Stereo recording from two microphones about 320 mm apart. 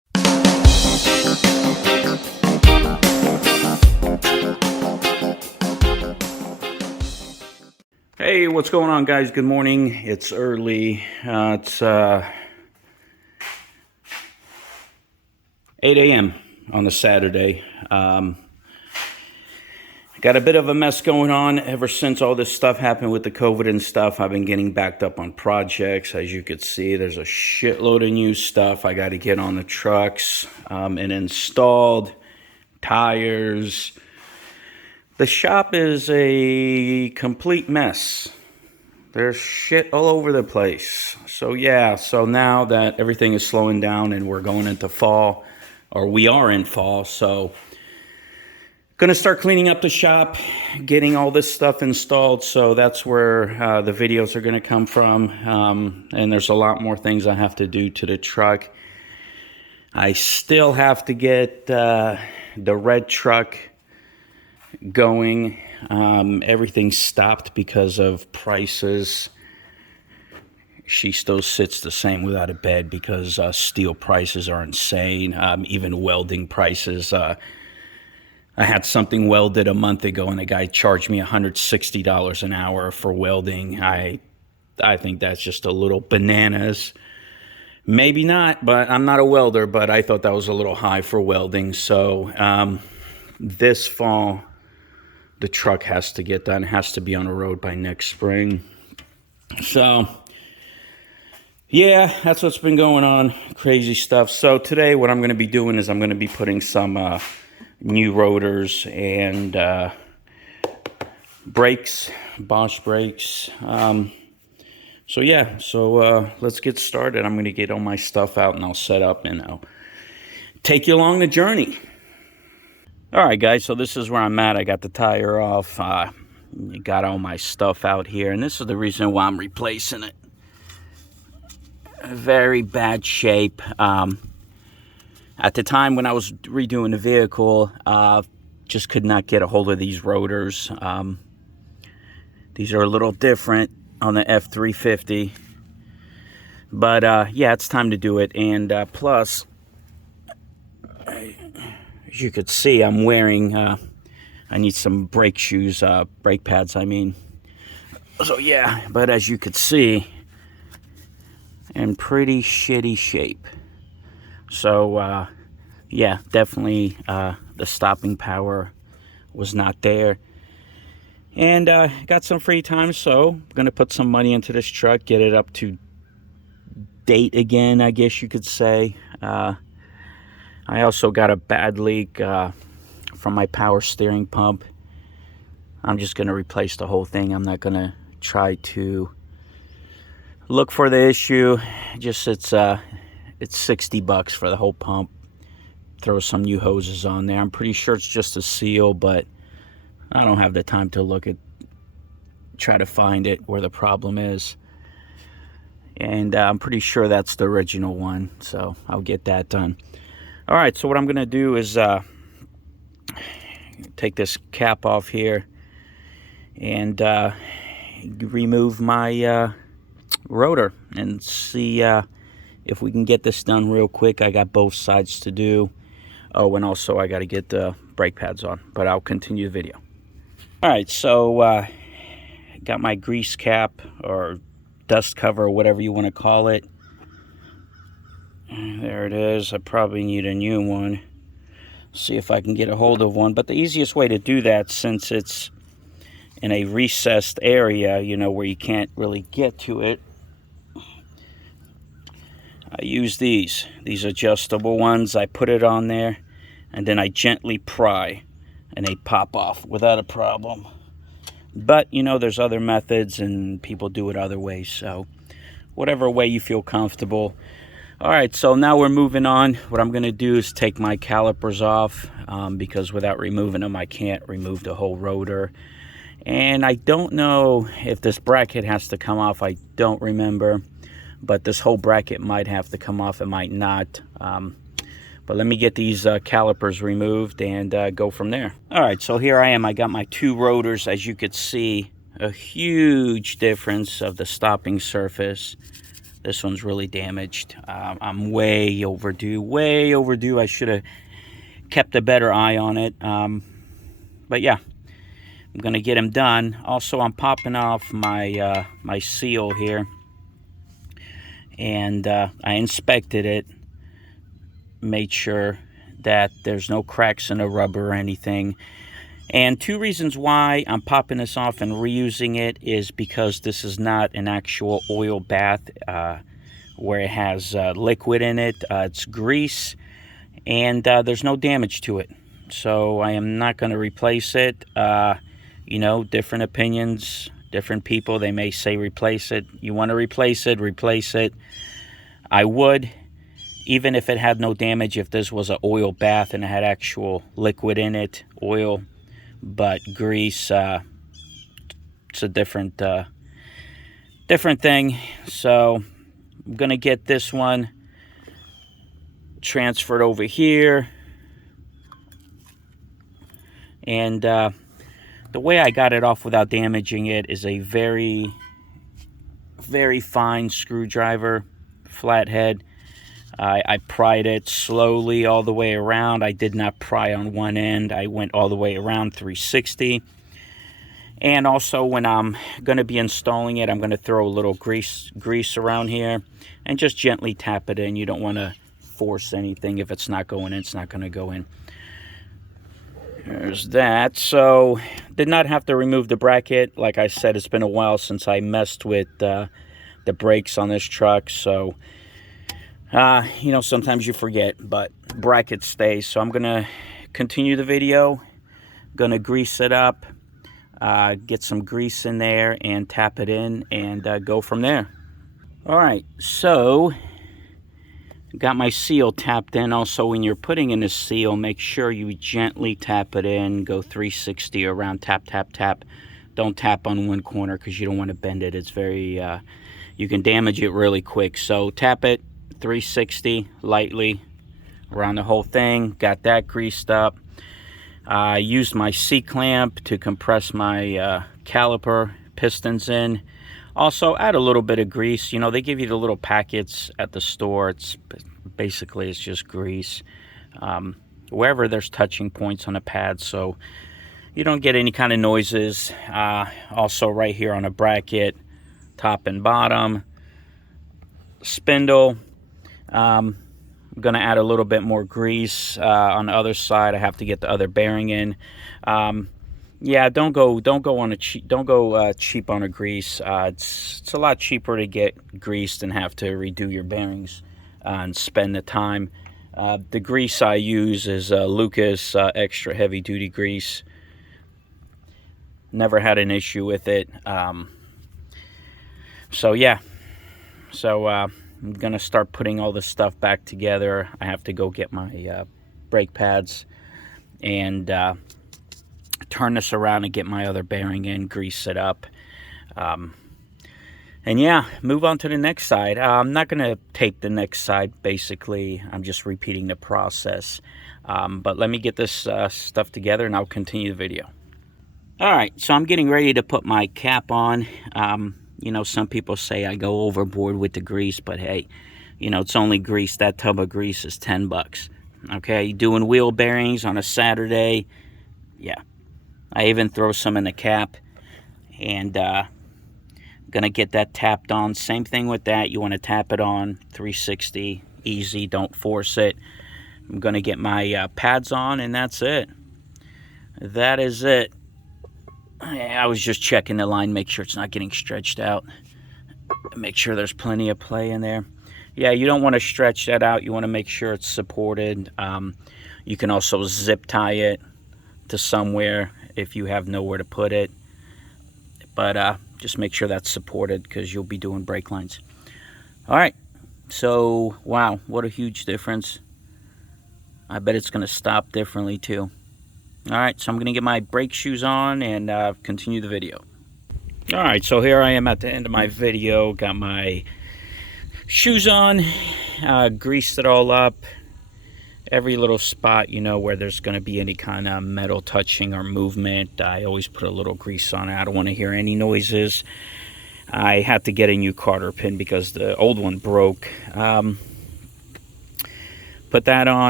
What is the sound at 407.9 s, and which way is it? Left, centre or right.
Speech, centre.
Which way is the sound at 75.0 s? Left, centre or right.
Right.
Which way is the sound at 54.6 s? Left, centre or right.
Right.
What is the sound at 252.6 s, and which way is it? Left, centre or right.
Speech, centre.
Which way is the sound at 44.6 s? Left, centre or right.
Centre.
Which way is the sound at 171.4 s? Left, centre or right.
Centre.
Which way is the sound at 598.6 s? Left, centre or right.
Centre.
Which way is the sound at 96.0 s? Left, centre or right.
Centre.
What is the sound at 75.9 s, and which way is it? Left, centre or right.
Speech, right.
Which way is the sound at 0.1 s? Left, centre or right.
Centre.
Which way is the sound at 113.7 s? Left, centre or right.
Right.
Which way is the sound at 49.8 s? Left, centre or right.
Right.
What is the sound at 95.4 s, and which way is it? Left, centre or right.
Speech, centre.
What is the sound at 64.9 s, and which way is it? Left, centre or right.
Speech, centre.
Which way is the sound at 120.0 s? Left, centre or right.
Centre.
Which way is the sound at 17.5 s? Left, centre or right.
Right.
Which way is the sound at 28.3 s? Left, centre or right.
Right.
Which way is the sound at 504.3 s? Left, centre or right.
Centre.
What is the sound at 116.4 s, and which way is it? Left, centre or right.
A man's voice, centre.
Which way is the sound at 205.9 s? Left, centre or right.
Centre.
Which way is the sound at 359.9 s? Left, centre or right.
Centre.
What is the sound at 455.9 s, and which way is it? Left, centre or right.
Speech, centre.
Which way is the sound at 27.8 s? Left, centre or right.
Right.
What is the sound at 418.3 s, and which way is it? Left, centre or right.
Speech, centre.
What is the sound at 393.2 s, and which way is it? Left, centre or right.
Speech, centre.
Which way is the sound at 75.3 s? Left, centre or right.
Centre.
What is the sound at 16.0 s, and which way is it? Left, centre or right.
Speech, right.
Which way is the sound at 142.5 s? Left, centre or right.
Centre.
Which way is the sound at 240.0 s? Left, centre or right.
Centre.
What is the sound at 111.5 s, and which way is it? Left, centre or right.
A man's voice, centre.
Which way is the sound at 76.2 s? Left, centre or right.
Centre.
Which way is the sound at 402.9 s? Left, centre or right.
Centre.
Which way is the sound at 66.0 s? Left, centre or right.
Right.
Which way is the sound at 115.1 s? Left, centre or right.
Right.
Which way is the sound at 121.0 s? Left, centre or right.
Centre.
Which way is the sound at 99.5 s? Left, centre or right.
Right.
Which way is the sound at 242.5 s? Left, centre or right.
Left.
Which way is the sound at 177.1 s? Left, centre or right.
Right.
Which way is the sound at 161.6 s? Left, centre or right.
Centre.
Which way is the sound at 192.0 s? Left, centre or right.
Centre.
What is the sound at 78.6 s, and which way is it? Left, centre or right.
Speech, centre.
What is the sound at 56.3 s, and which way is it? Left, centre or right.
Speech, centre.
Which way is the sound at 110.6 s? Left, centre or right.
Centre.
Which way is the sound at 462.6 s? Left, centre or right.
Centre.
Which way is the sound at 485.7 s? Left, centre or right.
Centre.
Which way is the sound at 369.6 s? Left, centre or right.
Centre.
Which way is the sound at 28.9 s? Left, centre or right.
Centre.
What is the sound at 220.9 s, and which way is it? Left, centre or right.
Speech, centre.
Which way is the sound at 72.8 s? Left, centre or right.
Centre.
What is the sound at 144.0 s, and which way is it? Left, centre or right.
Speech, centre.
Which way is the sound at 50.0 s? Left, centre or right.
Right.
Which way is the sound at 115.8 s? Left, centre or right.
Right.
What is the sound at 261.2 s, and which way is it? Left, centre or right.
Speech, centre.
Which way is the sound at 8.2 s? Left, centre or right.
Centre.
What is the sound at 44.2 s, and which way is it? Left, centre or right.
Speech, right.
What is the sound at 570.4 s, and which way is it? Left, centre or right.
Speech, centre.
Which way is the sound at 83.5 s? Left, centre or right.
Right.